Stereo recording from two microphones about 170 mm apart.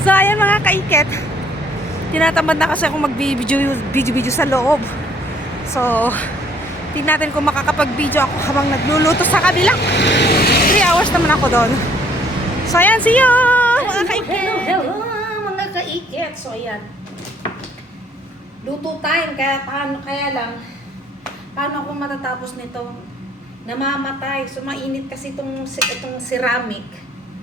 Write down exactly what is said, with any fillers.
So ayan mga kaiket, tinatamad na kasi akong mag-video-video sa loob. So tingnan natin kung makakapag-video ako habang nagluluto sa kabila. three hours naman ako doon. So ayan, see you mga kaiket. Hello, hello mga kaiket. So ayan, luto time. Kaya, paano, kaya lang paano ako matatapos nito? Namamatay. So mainit kasi itong, itong ceramic.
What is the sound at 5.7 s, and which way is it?
Speech, 10° left (ahead or behind).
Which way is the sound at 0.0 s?
10° left (ahead or behind).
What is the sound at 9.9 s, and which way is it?
Speech, 90° left.